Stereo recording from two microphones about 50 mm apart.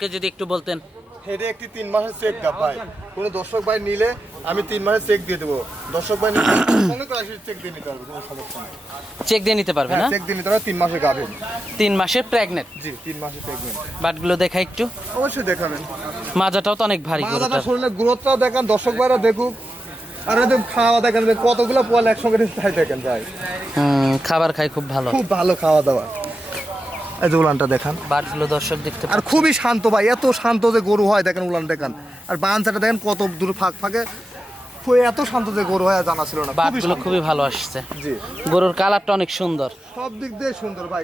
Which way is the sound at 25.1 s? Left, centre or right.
Centre.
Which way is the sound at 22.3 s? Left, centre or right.
Centre.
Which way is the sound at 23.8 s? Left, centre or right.
Centre.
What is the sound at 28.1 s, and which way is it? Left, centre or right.
Speech, centre.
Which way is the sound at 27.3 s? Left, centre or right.
Right.